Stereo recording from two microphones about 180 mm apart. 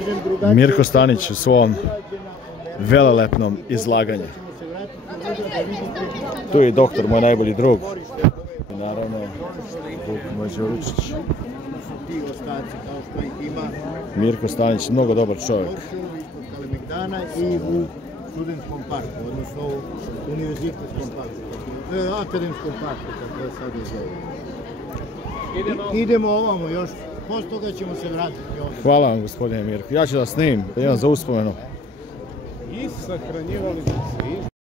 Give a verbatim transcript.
Mirko Stanić u svom velelepnom izlaganju. Tu je doktor, moj najbolji drug. I naravno, Vuk Mađuričić. Mirko Stanić, mnogo dobar čovjek. I u studentskom parku, odnosno u univerzitetskom parku, akademskom parku, kako je sad izgleda. Idemo ovamo još, posle toga ćemo se vratiti ovdje. Hvala vam, gospodine Mirko. Ja ću da snimim, da imam za uspomenu. I sahranjivali se.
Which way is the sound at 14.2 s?
30° left (ahead or behind).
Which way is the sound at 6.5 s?
40° left (ahead or behind).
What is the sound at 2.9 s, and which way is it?
A man's voice, 90° left.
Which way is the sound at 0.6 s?
80° left.